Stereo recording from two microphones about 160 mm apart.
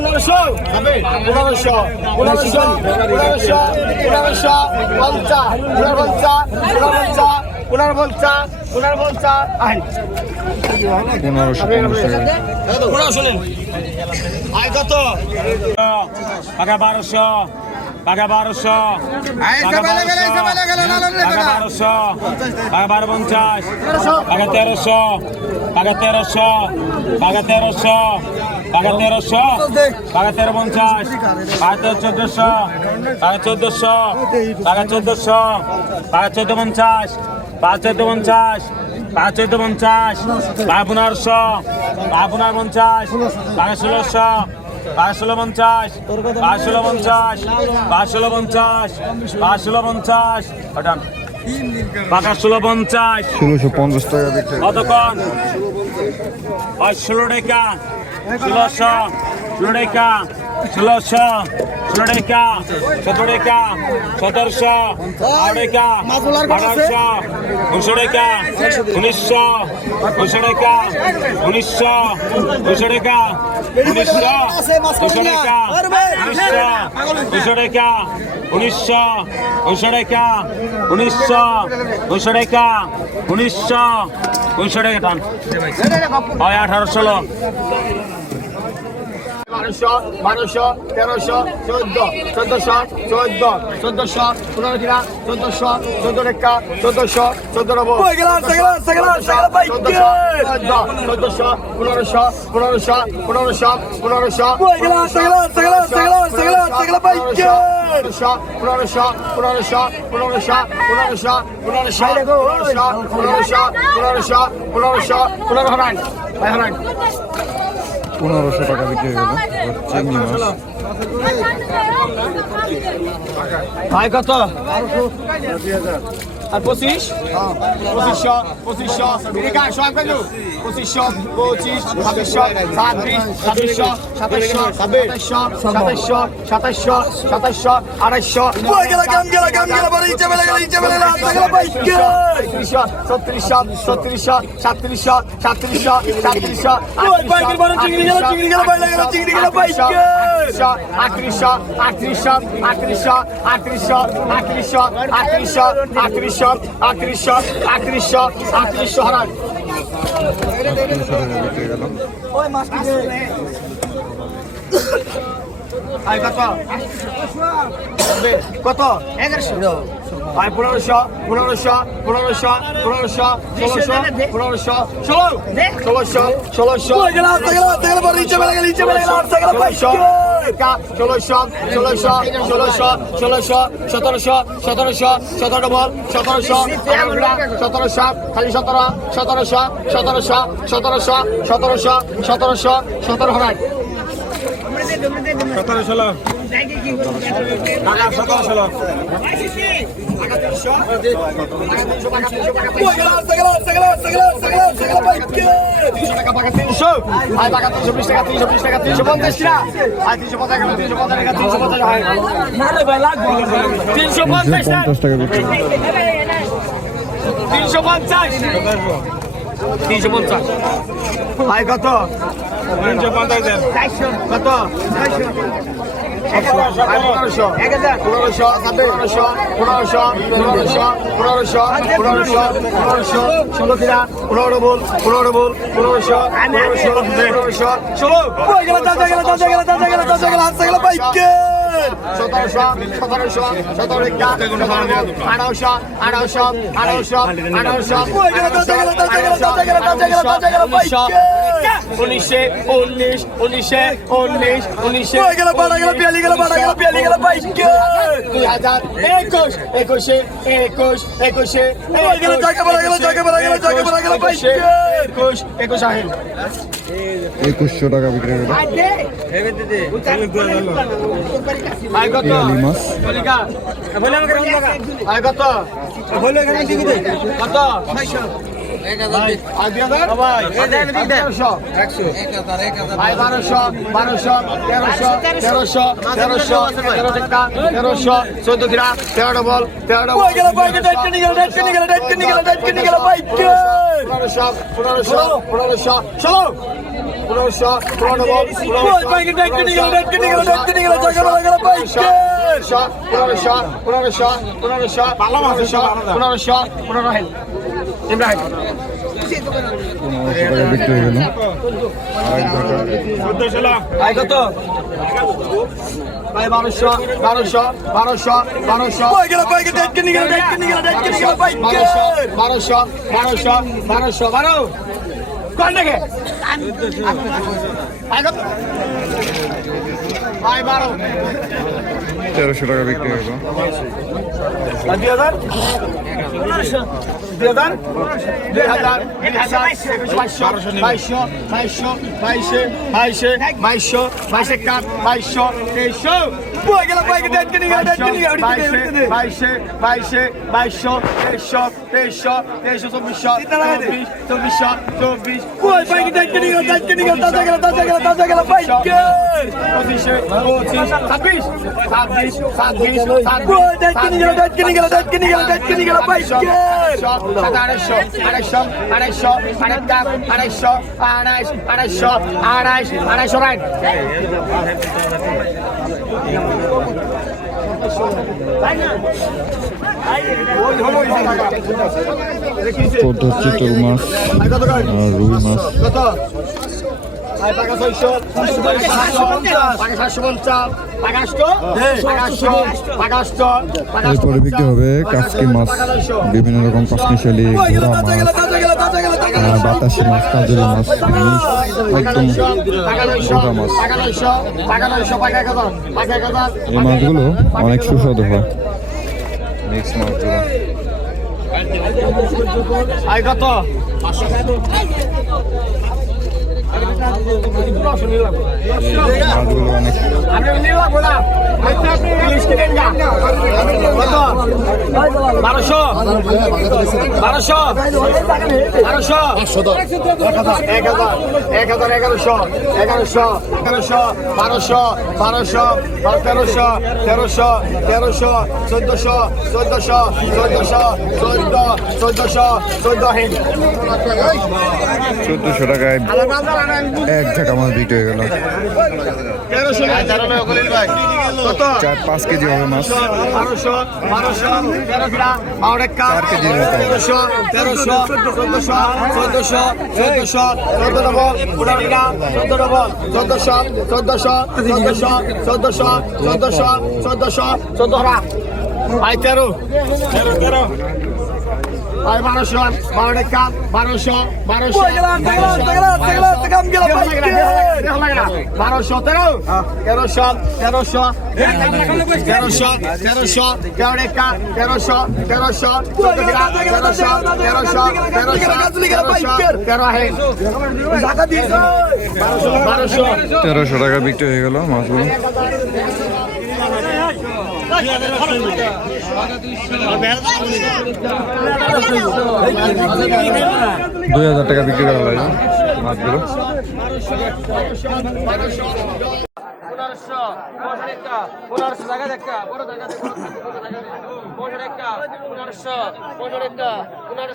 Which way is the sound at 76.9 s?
10° left (ahead or behind).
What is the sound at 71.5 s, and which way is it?
A man's voice, 90° left.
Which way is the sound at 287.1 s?
5° right (ahead or behind).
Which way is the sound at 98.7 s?
10° right (ahead or behind).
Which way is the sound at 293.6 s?
15° left (ahead or behind).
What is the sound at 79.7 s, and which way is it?
Speech, 35° left (ahead or behind).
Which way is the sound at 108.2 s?
15° left (ahead or behind).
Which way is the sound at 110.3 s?
10° left (ahead or behind).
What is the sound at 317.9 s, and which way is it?
Speech, 15° left (ahead or behind).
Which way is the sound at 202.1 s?
30° right (ahead or behind).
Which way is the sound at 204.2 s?
25° right (ahead or behind).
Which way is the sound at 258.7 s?
25° left (ahead or behind).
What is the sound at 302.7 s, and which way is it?
A man's voice, 10° left (ahead or behind).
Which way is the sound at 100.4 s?
5° left (ahead or behind).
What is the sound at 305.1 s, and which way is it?
Speech, 35° left (ahead or behind).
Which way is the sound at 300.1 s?
10° right (ahead or behind).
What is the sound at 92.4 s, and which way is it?
A man's voice, 10° left (ahead or behind).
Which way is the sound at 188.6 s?
30° left (ahead or behind).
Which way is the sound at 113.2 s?
5° left (ahead or behind).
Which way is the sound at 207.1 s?
25° left (ahead or behind).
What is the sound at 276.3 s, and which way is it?
Speech, 55° left (ahead or behind).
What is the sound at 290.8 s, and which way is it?
A man's voice, 10° right (ahead or behind).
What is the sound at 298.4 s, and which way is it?
Speech, centre (ahead or behind).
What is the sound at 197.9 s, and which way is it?
Speech, 25° right (ahead or behind).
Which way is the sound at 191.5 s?
10° left (ahead or behind).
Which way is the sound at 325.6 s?
10° left (ahead or behind).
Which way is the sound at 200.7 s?
85° right.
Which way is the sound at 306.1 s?
5° right (ahead or behind).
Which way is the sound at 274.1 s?
65° left (ahead or behind).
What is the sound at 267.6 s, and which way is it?
Speech, 30° right (ahead or behind).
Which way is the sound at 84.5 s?
35° left (ahead or behind).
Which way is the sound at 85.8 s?
5° left (ahead or behind).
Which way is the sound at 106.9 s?
Centre (ahead or behind).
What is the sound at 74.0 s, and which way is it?
Speech, 50° left (ahead or behind).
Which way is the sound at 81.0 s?
Centre (ahead or behind).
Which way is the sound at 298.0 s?
15° left (ahead or behind).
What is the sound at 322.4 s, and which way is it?
Speech, 35° left (ahead or behind).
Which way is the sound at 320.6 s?
15° left (ahead or behind).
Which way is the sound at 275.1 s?
Centre (ahead or behind).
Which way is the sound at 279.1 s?
35° right (ahead or behind).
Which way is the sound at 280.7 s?
15° left (ahead or behind).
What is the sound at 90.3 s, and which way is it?
A man's voice, 10° left (ahead or behind).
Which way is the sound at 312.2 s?
10° right (ahead or behind).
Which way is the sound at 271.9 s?
15° left (ahead or behind).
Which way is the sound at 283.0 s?
15° left (ahead or behind).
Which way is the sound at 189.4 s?
Centre (ahead or behind).